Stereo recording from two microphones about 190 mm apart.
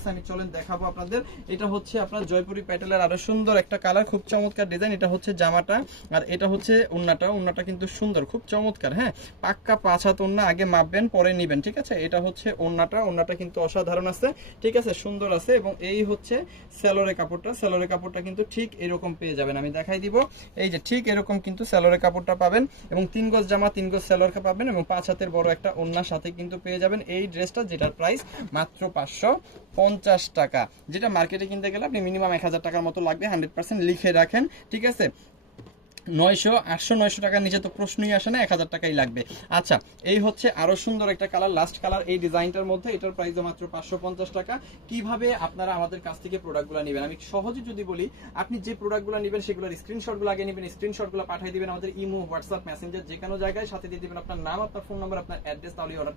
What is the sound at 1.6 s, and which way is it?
Speech, 25° right (ahead or behind).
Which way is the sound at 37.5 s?
55° right (ahead or behind).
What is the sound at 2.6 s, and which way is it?
Speech, 55° right (ahead or behind).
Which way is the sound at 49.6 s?
15° right (ahead or behind).